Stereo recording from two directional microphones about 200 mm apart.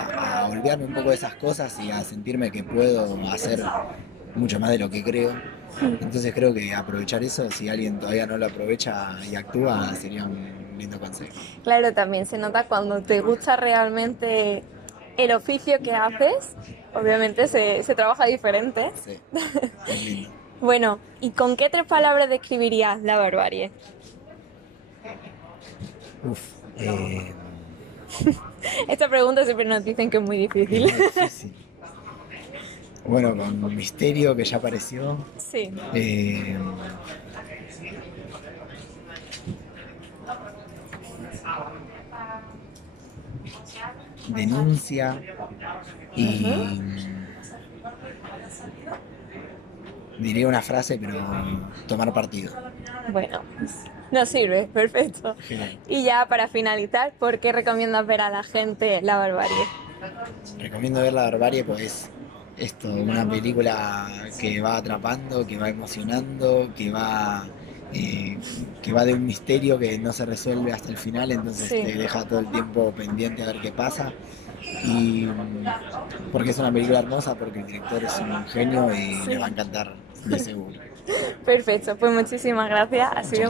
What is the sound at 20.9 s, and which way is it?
Speech, 20° right (ahead or behind).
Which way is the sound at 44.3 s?
55° left (ahead or behind).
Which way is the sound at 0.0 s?
55° left (ahead or behind).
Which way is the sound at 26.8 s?
50° left (ahead or behind).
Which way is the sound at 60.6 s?
50° left (ahead or behind).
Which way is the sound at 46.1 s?
55° left (ahead or behind).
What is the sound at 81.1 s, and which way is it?
A woman's voice, 20° right (ahead or behind).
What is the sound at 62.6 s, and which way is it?
Speech, 55° left (ahead or behind).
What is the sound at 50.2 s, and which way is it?
A man's voice, 55° left (ahead or behind).